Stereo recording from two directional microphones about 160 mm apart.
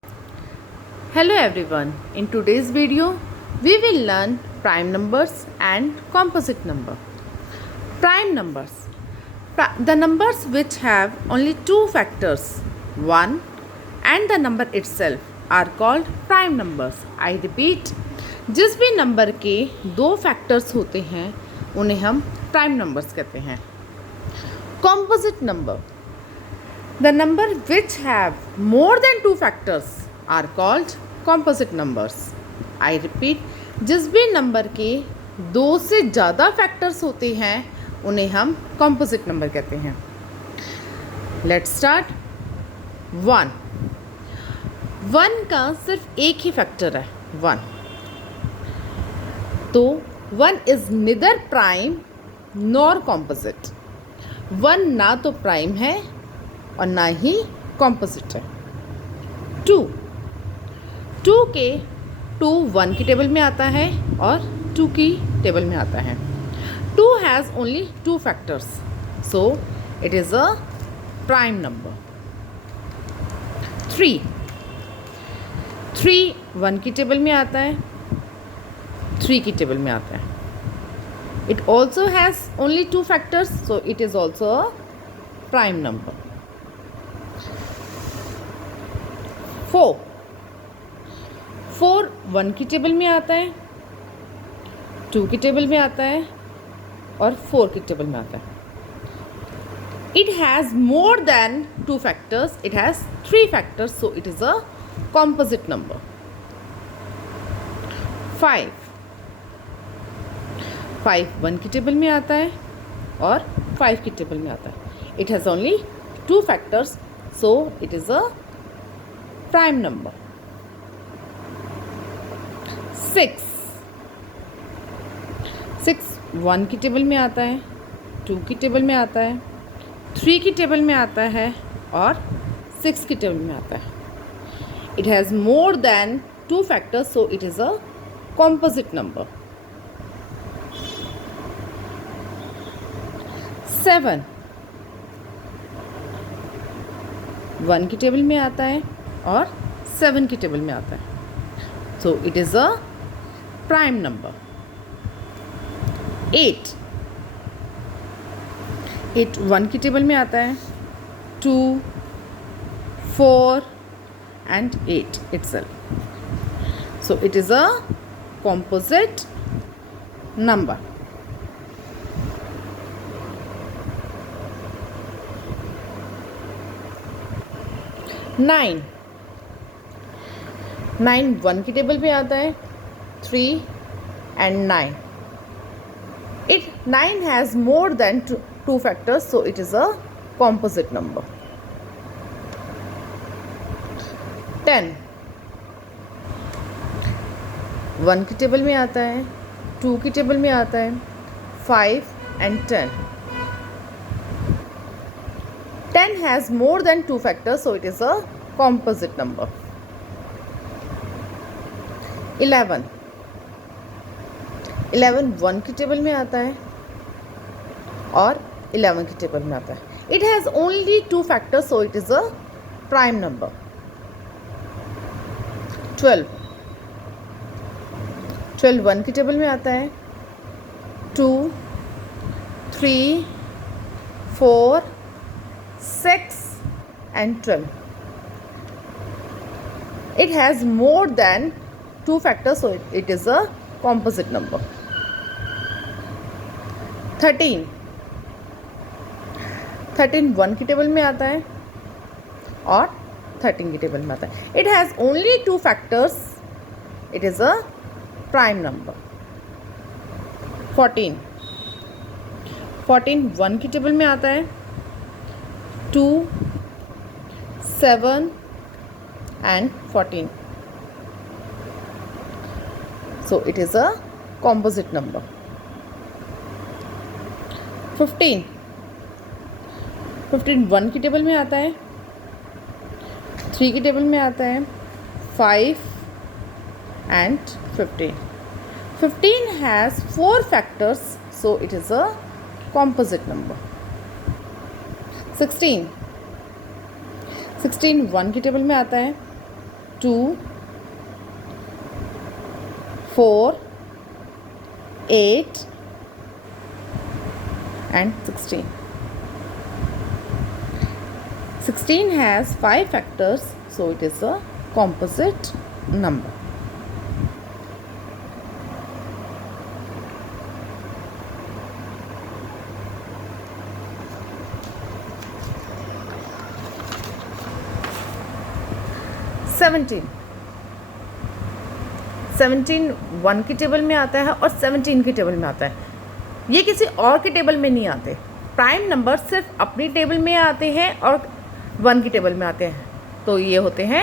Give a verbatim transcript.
Hello everyone, in today's video we will learn prime numbers and composite number. Prime numbers, the numbers which have only two factors, one and the number itself, are called prime numbers. I repeat, जिस भी number के दो factors होते हैं उन्हें हम prime numbers कहते हैं. Composite number, the number which have more than two factors are called composite numbers. I repeat, जिस भी नंबर के दो से ज़्यादा फैक्टर्स होते हैं उन्हें हम composite number कहते हैं. Let's start. वन वन का सिर्फ एक ही फैक्टर है, वन. तो one is निदर prime nor composite. One ना तो प्राइम है और ना ही कॉम्पोजिट है. टू टू के टू वन की टेबल में आता है और टू की टेबल में आता है. To has only two factors, so it is a prime number. Three three one की टेबल में आता है, थ्री की टेबल में आता है. It also has only two factors, so it is also a prime number. Four four one की table में आता है, टू की टेबल में आता है और फोर की टेबल में आता है. It has more than two factors, it has three factors, so it is a composite number. Five five one की टेबल में आता है और फाइव की टेबल में आता है. It has only two factors, so it is a prime number. Six six one की टेबल में आता है, टू की टेबल में आता है, थ्री की टेबल में आता है और सिक्स की टेबल में आता है. It has more than two factors, so it is a composite number. Seven one की टेबल में आता है और सेवन की टेबल में आता है, so it is a prime number. Eight eight one की टेबल में आता है, to four and eight itself, so it is a composite number. nine nine one की टेबल पे आता है, three and nine. It nine has more than two factors, so it is a composite number. Ten one की table में आता है, to की table में आता है, five and ten. Ten has more than two factors, so it is a composite number. Eleven eleven one की table में आता है और इलेवन की टेबल में आता है. It has only two factors, so it is a prime number. Twelve twelve one की टेबल में आता है, to, three, four, six and twelve. It has more than two factors, so it, it is a composite number. Thirteen thirteen one की table में आता है और thirteen की टेबल में आता है. It has only two factors, it is a prime number. Fourteen fourteen one की टेबल में आता है, to, seven and fourteen, so it is a composite number. Fifteen fifteen one की टेबल में आता है, थ्री की टेबल में आता है, five and fifteen. Fifteen has four factors, so it is a composite number. Sixteen sixteen one की table में आता है, to, four, eight and sixteen. sixteen has five factors, so it is a composite number. seventeen seventeen one की table में आता है और seventeen की टेबल में आता है. ये किसी और के टेबल में नहीं आते. प्राइम नंबर सिर्फ अपनी टेबल में आते हैं और वन की टेबल में आते हैं, तो ये होते हैं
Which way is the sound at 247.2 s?
20° left (ahead or behind).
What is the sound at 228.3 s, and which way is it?
A woman's voice, 25° left (ahead or behind).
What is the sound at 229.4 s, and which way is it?
A woman's voice, 20° left (ahead or behind).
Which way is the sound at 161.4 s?
35° left (ahead or behind).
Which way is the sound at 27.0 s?
10° left (ahead or behind).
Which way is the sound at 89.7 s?
35° left (ahead or behind).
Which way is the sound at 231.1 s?
20° left (ahead or behind).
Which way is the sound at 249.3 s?
15° left (ahead or behind).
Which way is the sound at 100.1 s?
35° left (ahead or behind).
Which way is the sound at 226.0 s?
25° left (ahead or behind).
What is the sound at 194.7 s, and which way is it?
A woman's voice, 25° left (ahead or behind).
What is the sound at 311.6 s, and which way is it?
A woman's voice, 30° left (ahead or behind).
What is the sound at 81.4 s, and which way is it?
A woman's voice, 30° left (ahead or behind).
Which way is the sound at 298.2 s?
30° left (ahead or behind).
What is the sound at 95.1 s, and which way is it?
A woman's voice, 35° left (ahead or behind).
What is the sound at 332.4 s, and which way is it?
A woman's voice, 15° left (ahead or behind).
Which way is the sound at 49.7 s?
30° left (ahead or behind).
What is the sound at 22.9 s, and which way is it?
A woman's voice, 25° left (ahead or behind).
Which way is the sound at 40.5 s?
25° left (ahead or behind).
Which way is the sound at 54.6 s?
30° left (ahead or behind).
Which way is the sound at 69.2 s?
35° left (ahead or behind).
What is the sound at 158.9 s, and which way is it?
Speech, 30° left (ahead or behind).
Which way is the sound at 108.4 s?
35° left (ahead or behind).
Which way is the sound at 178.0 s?
30° left (ahead or behind).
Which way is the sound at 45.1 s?
30° left (ahead or behind).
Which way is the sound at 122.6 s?
35° left (ahead or behind).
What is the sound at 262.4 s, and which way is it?
A woman's voice, 40° left (ahead or behind).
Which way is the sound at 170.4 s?
25° left (ahead or behind).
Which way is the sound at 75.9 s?
35° left (ahead or behind).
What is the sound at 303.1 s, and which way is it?
A woman's voice, 30° left (ahead or behind).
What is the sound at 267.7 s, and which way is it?
A woman's voice, 35° left (ahead or behind).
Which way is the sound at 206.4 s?
20° left (ahead or behind).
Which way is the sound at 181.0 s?
25° left (ahead or behind).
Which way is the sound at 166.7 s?
35° left (ahead or behind).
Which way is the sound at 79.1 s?
35° left (ahead or behind).